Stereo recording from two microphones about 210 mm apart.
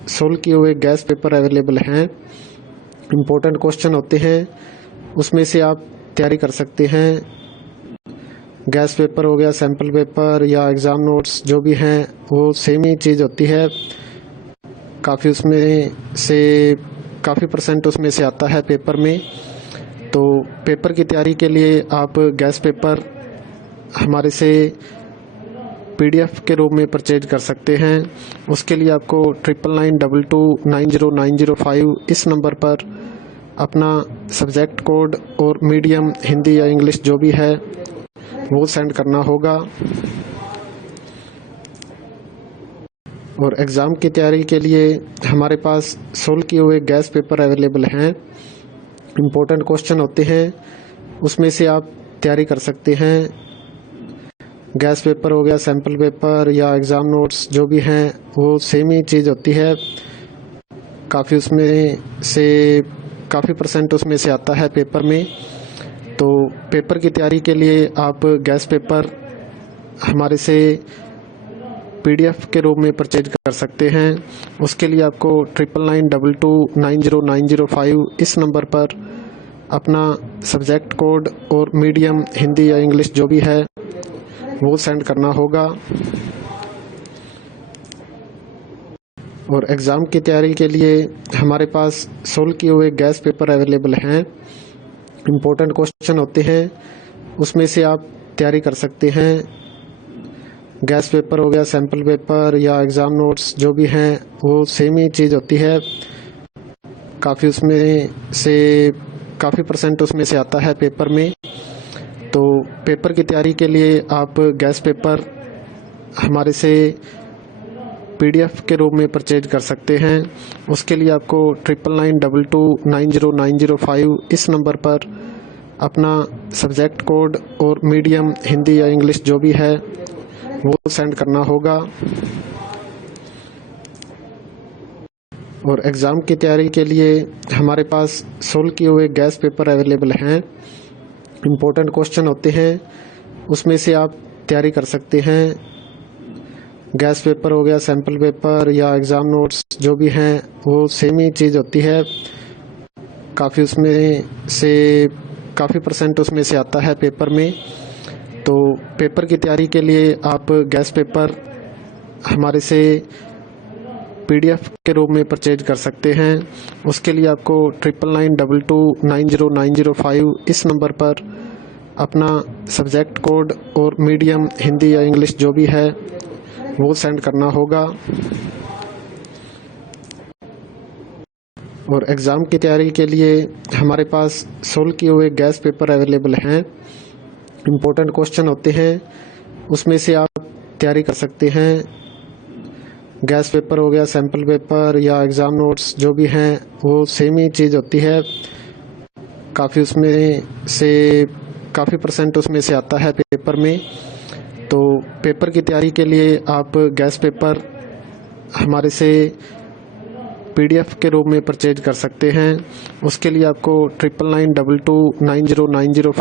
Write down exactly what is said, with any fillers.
Solve किए हुए gas paper available हैं, इम्पोर्टेंट क्वेश्चन होते हैं, उसमें से आप तैयारी कर सकते हैं। गैस पेपर हो गया, सैम्पल पेपर या एग्ज़ाम नोट्स जो भी हैं वो सेम ही चीज़ होती है। काफ़ी उसमें से काफ़ी परसेंट उसमें से आता है पेपर में। तो पेपर की तैयारी के लिए आप गैस पेपर हमारे से पीडीएफ के रूप में परचेज कर सकते हैं। उसके लिए आपको triple nine double two nine zero nine zero five इस नंबर पर अपना सब्जेक्ट कोड और मीडियम हिंदी या इंग्लिश जो भी है वो सेंड करना होगा। और एग्ज़ाम की तैयारी के लिए हमारे पास सोल्व किए हुए गैस पेपर अवेलेबल हैं, इम्पोर्टेंट क्वेश्चन होते हैं, उसमें से आप तैयारी कर सकते हैं। गैस पेपर हो गया, सैम्पल पेपर या एग्ज़ाम नोट्स जो भी हैं वो सेम ही चीज़ होती है। काफ़ी उसमें से काफ़ी परसेंट उसमें से आता है पेपर में। तो पेपर की तैयारी के लिए आप गैस पेपर हमारे से पीडीएफ के रूप में परचेज कर सकते हैं। उसके लिए आपको triple nine double two nine zero nine zero five इस नंबर पर अपना सब्जेक्ट कोड और मीडियम हिंदी या इंग्लिश जो भी है वो सेंड करना होगा। और एग्ज़ाम की तैयारी के लिए हमारे पास सोल्व किए हुए गैस पेपर अवेलेबल हैं, इम्पोर्टेंट क्वेश्चन होते हैं, उसमें से आप तैयारी कर सकते हैं। गैस पेपर हो गया, सैम्पल पेपर या एग्ज़ाम नोट्स जो भी हैं वो सेम ही चीज़ होती है। काफ़ी उसमें से काफ़ी परसेंट उसमें से आता है पेपर में। तो पेपर की तैयारी के लिए आप गैस पेपर हमारे से पीडीएफ के रूप में परचेज कर सकते हैं। उसके लिए आपको triple nine double two nine zero nine zero five इस नंबर पर अपना सब्जेक्ट कोड और मीडियम हिंदी या इंग्लिश जो भी है वो सेंड करना होगा। और एग्ज़ाम की तैयारी के लिए हमारे पास सोल्व किए हुए गैस पेपर अवेलेबल हैं, इम्पोर्टेंट क्वेश्चन होते हैं, उसमें से आप तैयारी कर सकते हैं। गैस पेपर हो गया, सैम्पल पेपर या एग्ज़ाम नोट्स जो भी हैं वो सेम ही चीज़ होती है। काफ़ी उसमें से काफ़ी परसेंट उसमें से आता है पेपर में। तो पेपर की तैयारी के लिए आप गैस पेपर हमारे से पीडीएफ के रूप में परचेज कर सकते हैं। उसके लिए आपको triple nine double two nine zero nine zero five इस नंबर पर अपना सब्जेक्ट कोड और मीडियम हिंदी या इंग्लिश जो भी है वो सेंड करना होगा। और एग्ज़ाम की तैयारी के लिए हमारे पास सोल्व किए हुए गैस पेपर अवेलेबल हैं, इम्पोर्टेंट क्वेश्चन होते हैं, उसमें से आप तैयारी कर सकते हैं। गैस पेपर हो गया, सैम्पल पेपर या एग्ज़ाम नोट्स जो भी हैं वो सेम ही चीज़ होती है। काफ़ी उसमें से काफ़ी परसेंट उसमें से आता है पेपर में। तो पेपर की तैयारी के लिए आप गैस पेपर हमारे से पीडीएफ के रूप में परचेज कर सकते हैं। उसके लिए आपको triple nine double two nine zero nine zero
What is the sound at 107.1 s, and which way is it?
A man's voice, 50° right (ahead or behind).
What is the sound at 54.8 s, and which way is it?
A man's voice, 50° right (ahead or behind).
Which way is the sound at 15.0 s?
50° right (ahead or behind).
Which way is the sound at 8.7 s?
50° right (ahead or behind).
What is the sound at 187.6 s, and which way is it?
Speech, 50° right (ahead or behind).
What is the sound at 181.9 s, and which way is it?
Speech, 50° right (ahead or behind).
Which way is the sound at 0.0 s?
45° right (ahead or behind).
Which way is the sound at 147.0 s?
50° right (ahead or behind).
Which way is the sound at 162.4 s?
45° right (ahead or behind).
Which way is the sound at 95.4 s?
45° right (ahead or behind).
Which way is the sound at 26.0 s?
50° right (ahead or behind).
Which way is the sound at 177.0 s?
50° right (ahead or behind).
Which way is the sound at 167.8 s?
50° right (ahead or behind).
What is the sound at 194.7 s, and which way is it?
Speech, 50° right (ahead or behind).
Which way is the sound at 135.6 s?
50° right (ahead or behind).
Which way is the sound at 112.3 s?
50° right (ahead or behind).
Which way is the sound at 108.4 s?
50° right (ahead or behind).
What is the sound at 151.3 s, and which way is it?
A man's voice, 50° right (ahead or behind).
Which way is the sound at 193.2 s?
50° right (ahead or behind).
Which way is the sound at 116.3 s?
50° right (ahead or behind).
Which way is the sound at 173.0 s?
50° right (ahead or behind).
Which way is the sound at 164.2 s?
50° right (ahead or behind).